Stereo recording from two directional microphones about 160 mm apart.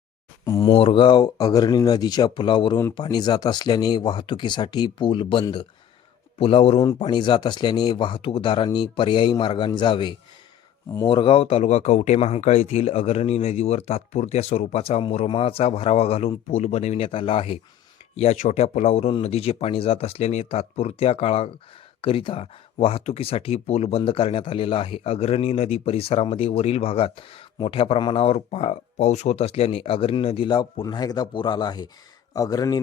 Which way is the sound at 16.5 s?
45° left (ahead or behind).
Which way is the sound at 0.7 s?
35° left (ahead or behind).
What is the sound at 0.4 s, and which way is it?
Speech, 15° left (ahead or behind).